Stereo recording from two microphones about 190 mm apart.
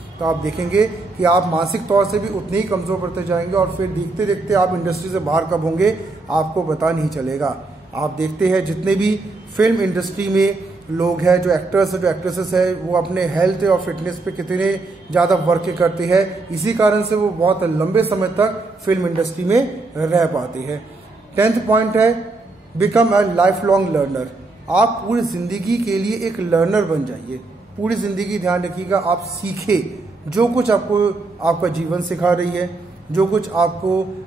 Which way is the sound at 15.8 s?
15° right (ahead or behind).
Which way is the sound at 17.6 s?
10° right (ahead or behind).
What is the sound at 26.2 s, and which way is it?
A man's voice, 15° right (ahead or behind).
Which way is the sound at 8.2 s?
5° right (ahead or behind).